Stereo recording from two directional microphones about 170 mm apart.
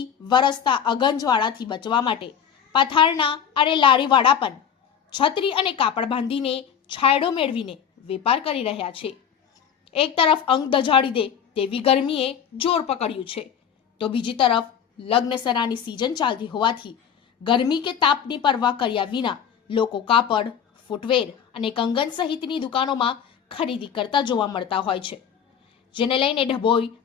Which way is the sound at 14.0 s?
30° left (ahead or behind).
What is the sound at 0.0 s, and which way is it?
A woman's voice, 25° left (ahead or behind).